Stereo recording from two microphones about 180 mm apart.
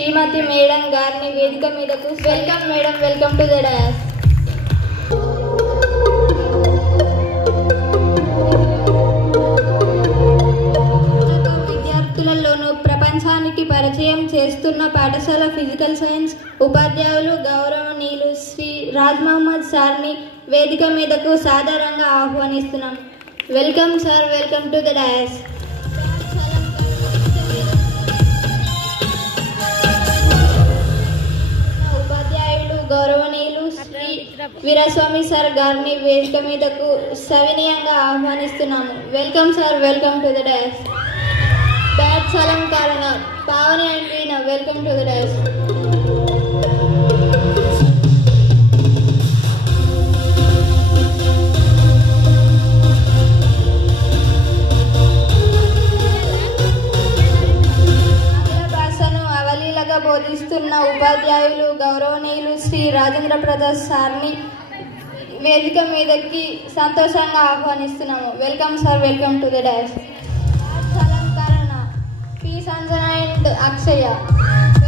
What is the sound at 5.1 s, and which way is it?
Music, 50° left (ahead or behind).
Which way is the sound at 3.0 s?
30° left (ahead or behind).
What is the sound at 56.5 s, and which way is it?
Music, 45° left (ahead or behind).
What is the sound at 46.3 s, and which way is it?
Music, 50° left (ahead or behind).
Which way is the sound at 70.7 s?
50° left (ahead or behind).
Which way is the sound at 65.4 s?
45° left (ahead or behind).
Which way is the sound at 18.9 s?
40° left (ahead or behind).